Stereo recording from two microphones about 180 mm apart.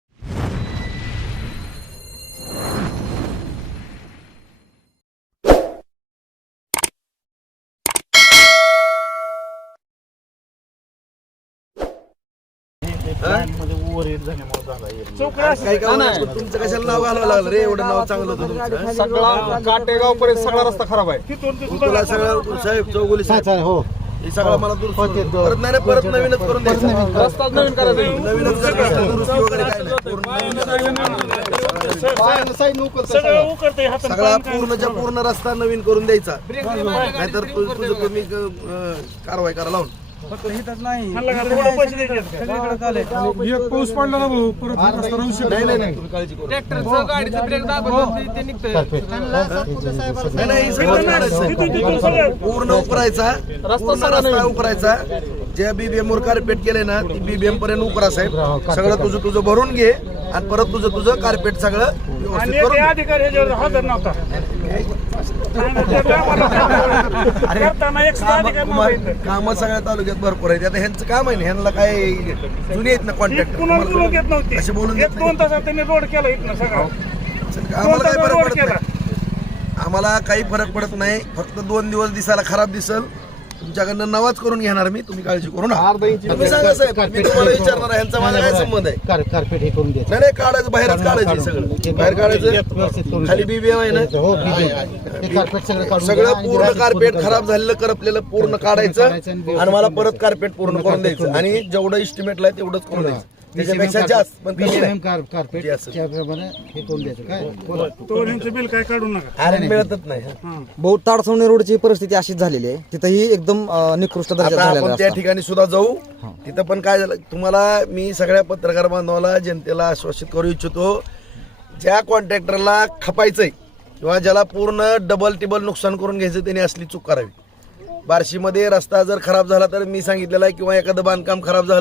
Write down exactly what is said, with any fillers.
तुमचं कशाला नाव घालावं लागलं रे? एवढं नाव चांगलं होतं. सगळा काटेगाव पर्यंत सगळा रस्ता खराब आहे. तुला सगळं साहेब चौगुली साहेब हो हे सगळं मला दुरुस्त परत नाही परत नवीनच करून द्यायचं. रस्ता नवीन करायचा. नवीनच दुरुस्ती वगैरे काय नाही. सगळा पूर्णच्या पूर्ण रस्ता नवीन करून द्यायचा. नाहीतर तुझं तुम्ही कारवाई करा लावून. फक्त हितच नाही पाऊस पडला ना भाऊ परत नाही नाही नाही काळजी करू. ट्रॅक्टरचं गाडीचं ब्रेक दाबलं ते निघतंय. पूर्ण उकरायचा रस्ता उकरायचा. ज्या बीबीएम वर कार्पेट केलंय ना ती बीबीएम पर्यंत उकरा साहेब. सगळं तुझं तुझं भरून घे आणि परत तुझं तुझं कार्पेट सगळं व्यवस्थित करून. अधिकारी हजर नव्हता काम सगळ्या तालुक्यात भरपूर आहेत. आता ह्यांचं काम आहे ना ह्यांना काय जुने आहेत ना कॉन्ट्रॅक्टर असे बोलून दोन तासात त्यांनी रोड केला इथनं सगळं. आम्हाला काही फरक पडत नाही. आम्हाला काही फरक पडत नाही. फक्त दोन दिवस दिसायला खराब दिसल. तुमच्याकडनं नवाज करून घेणार मी. तुम्ही काळजी करू नका. तुम्ही सांगा साहेब मी तुम्हाला विचारणार आहे ह्यांचा माझा काय संबंध आहे? कार्पेट हे करून द्या. नाही काढायचं बाहेरच काढायचं सगळं बाहेर काढायचं. खाली बीबीएम आहे ना सगळं पूर्ण कार्पेट खराब झालेलं करपलेलं पूर्ण काढायचं आणि मला परत कार्पेट पूर्ण करून द्यायचं. आणि जेवढं इस्टिमेटला आहे तेवढंच करून द्यायचं. त्याच्यापेक्षा जास्त पण कार्पेट त्याप्रमाणे हे करून द्यायचं. काय बिल काय काढू नका. अरे मिळतच नाही. बहुत ताडसवणे रोडची परिस्थिती अशीच झालेली आहे. तिथंही एकदम निकृष्ट दर्जा आपण त्या ठिकाणी सुद्धा जाऊ. तिथं पण काय झालं तुम्हाला मी सगळ्या पत्रकार बांधवाला जनतेला आश्वासित करू इच्छितो. ज्या कॉन्ट्रॅक्टरला खपायचंय किंवा ज्याला पूर्ण डबल टिबल नुकसान करून घ्यायचं त्याने असली चूक करावी. बार्शीमध्ये रस्ता जर खराब झाला तर मी सांगितलेला आहे किंवा एखादं बांधकाम खराब झालं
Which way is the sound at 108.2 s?
30° left (ahead or behind).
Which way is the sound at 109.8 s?
15° left (ahead or behind).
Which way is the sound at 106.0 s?
45° left (ahead or behind).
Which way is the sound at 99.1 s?
60° left (ahead or behind).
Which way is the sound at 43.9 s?
10° left (ahead or behind).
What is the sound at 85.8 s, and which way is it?
Speech, 75° left (ahead or behind).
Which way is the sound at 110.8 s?
10° right (ahead or behind).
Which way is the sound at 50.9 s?
15° left (ahead or behind).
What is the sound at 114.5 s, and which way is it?
A man's voice, 10° left (ahead or behind).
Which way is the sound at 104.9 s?
65° left (ahead or behind).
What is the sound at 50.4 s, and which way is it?
Speech, 5° right (ahead or behind).